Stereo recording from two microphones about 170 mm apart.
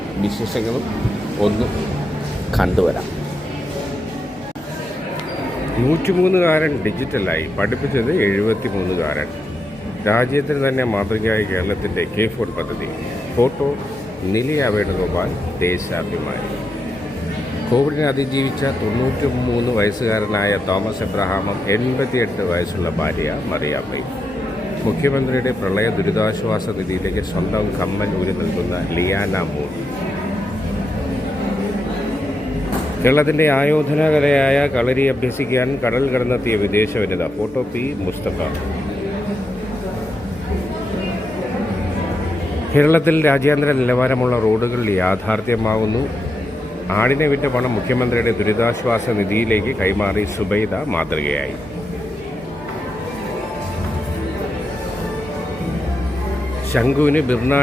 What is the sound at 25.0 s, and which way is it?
A man's voice, 15° left (ahead or behind).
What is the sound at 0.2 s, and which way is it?
Speech, centre (ahead or behind).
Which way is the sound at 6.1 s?
15° left (ahead or behind).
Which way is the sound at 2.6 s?
Centre (ahead or behind).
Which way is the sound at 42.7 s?
10° left (ahead or behind).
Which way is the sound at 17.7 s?
20° left (ahead or behind).